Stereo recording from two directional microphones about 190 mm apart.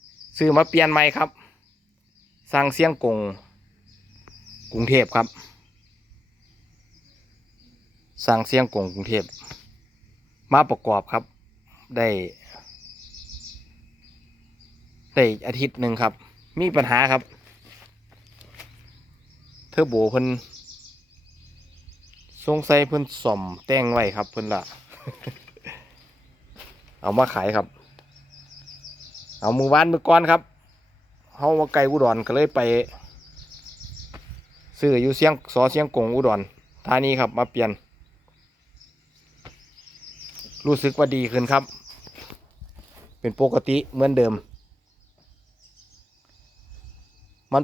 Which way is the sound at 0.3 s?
Centre (ahead or behind).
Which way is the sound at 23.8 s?
15° right (ahead or behind).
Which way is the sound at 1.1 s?
10° left (ahead or behind).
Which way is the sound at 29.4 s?
10° left (ahead or behind).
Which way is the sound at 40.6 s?
10° right (ahead or behind).